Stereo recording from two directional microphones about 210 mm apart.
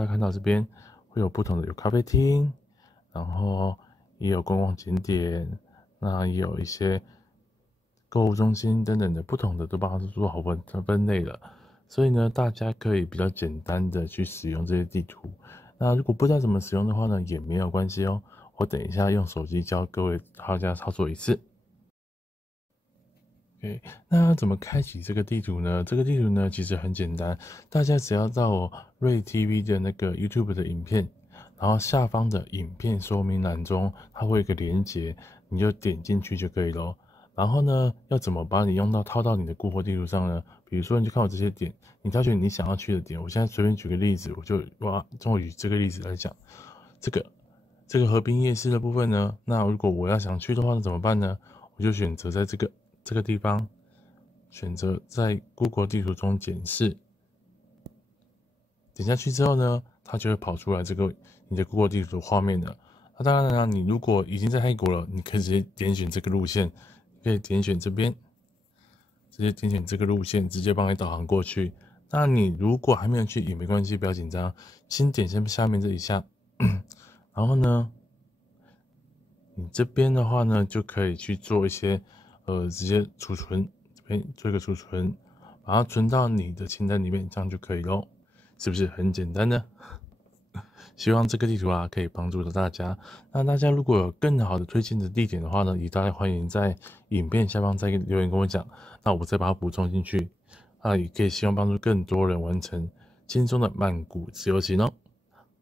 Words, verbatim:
大家看到这边会有不同的，有咖啡厅，然后也有观光景点，那也有一些购物中心等等的不同的，都帮它做好分分类了。所以呢，大家可以比较简单的去使用这些地图。那如果不知道怎么使用的话呢，也没有关系哦。我等一下用手机教各位大家操作一次。OK， 那怎么开启这个地图呢？这个地图呢其实很简单，大家只要到我瑞 T V 的那个 YouTube 的影片，然后下方的影片说明栏中，它会有一个连结，你就点进去就可以咯。然后呢，要怎么把你用到套到你的固货地图上呢？比如说，你就看我这些点，你挑选你想要去的点。我现在随便举个例子，我就哇，终于举这个例子来讲，这个这个河滨夜市的部分呢，那如果我要想去的话，那怎么办呢？我就选择在这个这个地方，选择在 Google 地图中检视，点下去之后呢，它就会跑出来这个你的 Google 地图的画面了。那当然了，你如果已经在泰国了，你可以直接点选这个路线。可以点选这边，直接点选这个路线，直接帮你导航过去。那你如果还没有去也没关系，不要紧张，先点下下面这一下，然后呢，你这边的话呢，就可以去做一些，呃，直接储存，这边做一个储存，把它存到你的清单里面，这样就可以咯，是不是很简单呢？希望这个地图啊可以帮助到大家。那大家如果有更好的推荐的地点的话呢，也大家欢迎在影片下方再留言跟我讲，那我再把它补充进去。啊，也可以希望帮助更多人完成轻松的曼谷自由行哦。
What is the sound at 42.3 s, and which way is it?
Speech, 15° left (ahead or behind).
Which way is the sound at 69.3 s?
30° left (ahead or behind).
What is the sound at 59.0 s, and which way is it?
Speech, 15° left (ahead or behind).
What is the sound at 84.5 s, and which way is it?
Speech, 15° left (ahead or behind).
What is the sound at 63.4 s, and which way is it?
Speech, 20° left (ahead or behind).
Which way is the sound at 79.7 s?
5° left (ahead or behind).